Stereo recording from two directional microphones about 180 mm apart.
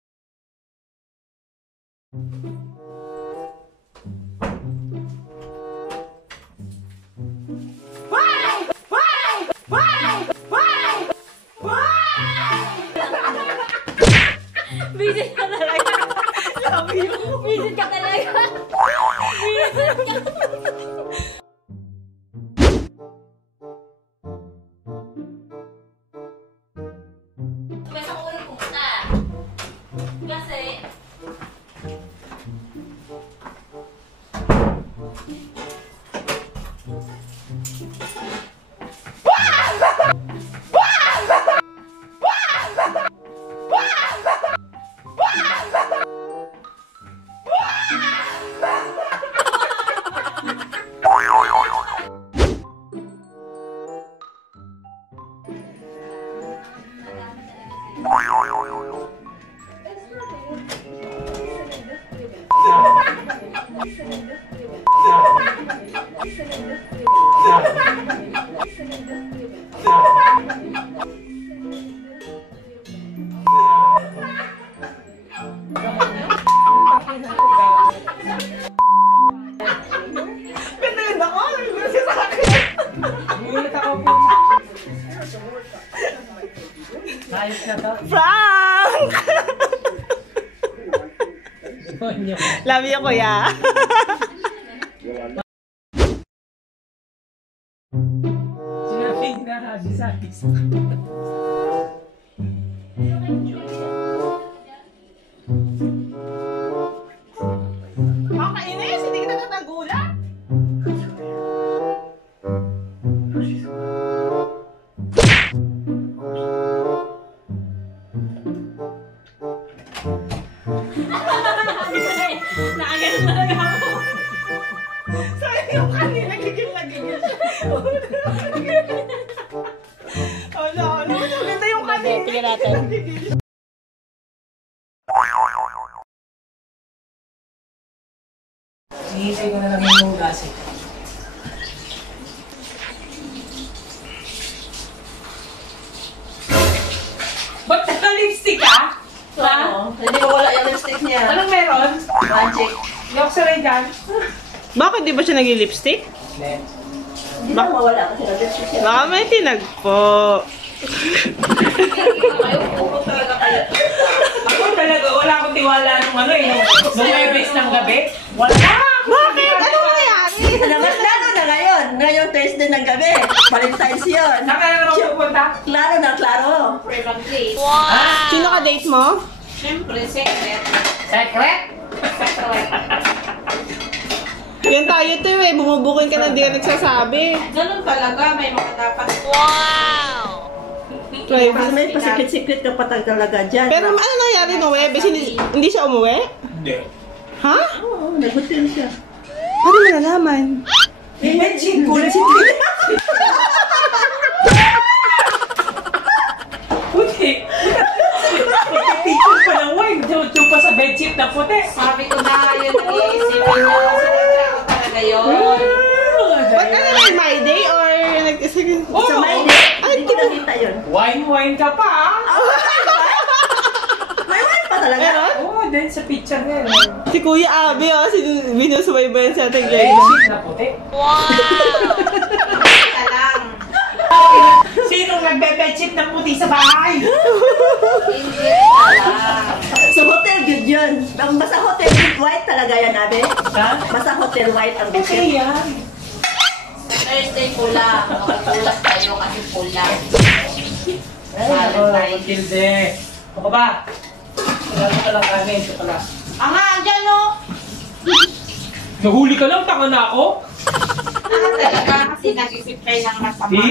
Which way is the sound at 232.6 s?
Centre (ahead or behind).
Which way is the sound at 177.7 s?
Centre (ahead or behind).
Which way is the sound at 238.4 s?
Centre (ahead or behind).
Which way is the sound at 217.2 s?
40° right (ahead or behind).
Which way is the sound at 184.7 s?
30° right (ahead or behind).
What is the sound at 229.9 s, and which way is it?
Speech, centre (ahead or behind).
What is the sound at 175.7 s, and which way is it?
A woman's voice, 65° left (ahead or behind).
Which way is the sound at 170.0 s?
20° right (ahead or behind).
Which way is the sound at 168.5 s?
Centre (ahead or behind).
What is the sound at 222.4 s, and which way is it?
Snicker, 25° right (ahead or behind).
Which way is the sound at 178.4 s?
30° right (ahead or behind).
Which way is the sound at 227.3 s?
35° right (ahead or behind).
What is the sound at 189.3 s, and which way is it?
Sheep, centre (ahead or behind).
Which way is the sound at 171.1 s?
60° left (ahead or behind).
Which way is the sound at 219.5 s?
Centre (ahead or behind).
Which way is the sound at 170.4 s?
Centre (ahead or behind).